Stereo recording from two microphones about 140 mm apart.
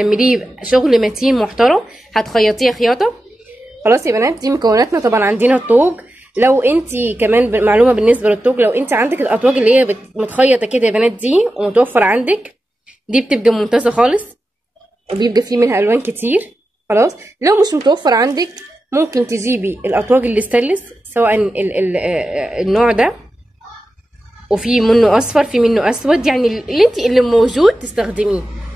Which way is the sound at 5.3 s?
10° right (ahead or behind).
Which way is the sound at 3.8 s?
20° right (ahead or behind).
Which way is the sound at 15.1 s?
30° right (ahead or behind).